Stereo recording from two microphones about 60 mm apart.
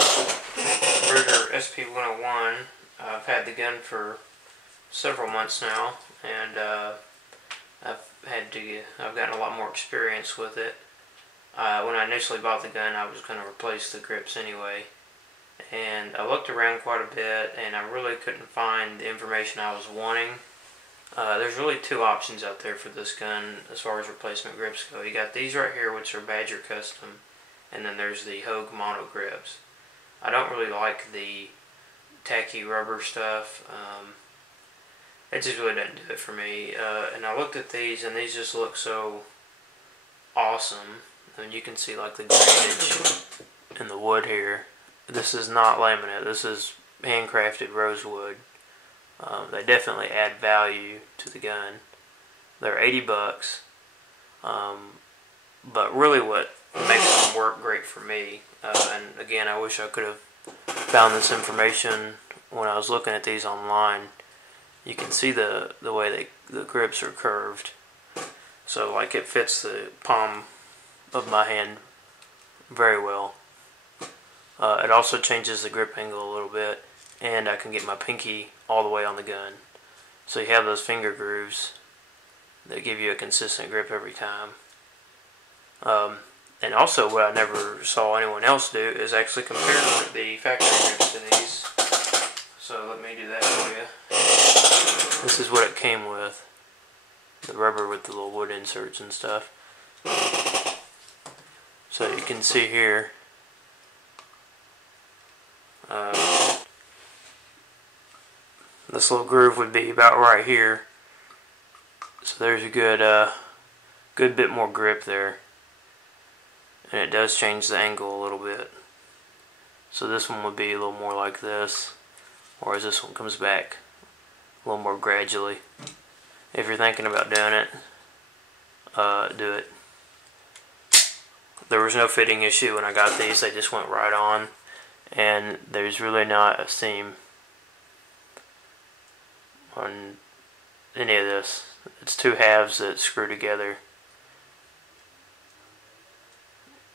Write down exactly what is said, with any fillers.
Ruger S P one oh one. Uh, I've had the gun for several months now, and uh, I've had to. I've gotten a lot more experience with it. Uh, when I initially bought the gun, I was going to replace the grips anyway, and I looked around quite a bit, and I really couldn't find the information I was wanting. Uh, there's really two options out there for this gun as far as replacement grips go. You got these right here, which are Badger Custom, and then there's the Hogue Mono grips. I don't really like the tacky rubber stuff. Um, it just really doesn't do it for me. Uh, and I looked at these, and these just look so awesome. I mean, you can see like the grainage in the wood here. This is not laminate. This is handcrafted rosewood. Um, they definitely add value to the gun. They're eighty bucks. Um, but really what makes them work great for me, uh, and again, I wish I could have found this information when I was looking at these online. You can see the, the way they, the grips are curved. So like it fits the palm of my hand very well. Uh, it also changes the grip angle a little bit, and I can get my pinky all the way on the gun. So you have those finger grooves that give you a consistent grip every time. Um, and also what I never saw anyone else do is actually compare the factory grips to these. So let me do that for you. This is what it came with. The rubber with the little wood inserts and stuff. So you can see here, uh, this little groove would be about right here. So there's a good, uh, good bit more grip there, and it does change the angle a little bit. So this one would be a little more like this, whereas this one comes back a little more gradually. If you're thinking about doing it, uh, do it. There was no fitting issue when I got these. They just went right on, and there's really not a seam on any of this. It's two halves that screw together.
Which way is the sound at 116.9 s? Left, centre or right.
Right.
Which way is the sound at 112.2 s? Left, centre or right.
Right.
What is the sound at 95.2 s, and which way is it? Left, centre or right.
Speech, right.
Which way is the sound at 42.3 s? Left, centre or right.
Right.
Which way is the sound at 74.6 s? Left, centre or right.
Right.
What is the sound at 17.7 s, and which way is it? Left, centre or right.
Speech, centre.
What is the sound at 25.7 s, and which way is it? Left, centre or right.
Speech, centre.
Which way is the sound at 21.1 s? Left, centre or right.
Right.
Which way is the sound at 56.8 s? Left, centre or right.
Centre.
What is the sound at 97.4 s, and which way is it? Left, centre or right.
Speech, right.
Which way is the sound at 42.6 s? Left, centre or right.
Right.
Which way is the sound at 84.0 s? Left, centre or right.
Right.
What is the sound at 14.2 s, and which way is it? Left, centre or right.
Speech, right.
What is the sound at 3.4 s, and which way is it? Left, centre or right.
Speech, centre.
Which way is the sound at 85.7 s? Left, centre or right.
Right.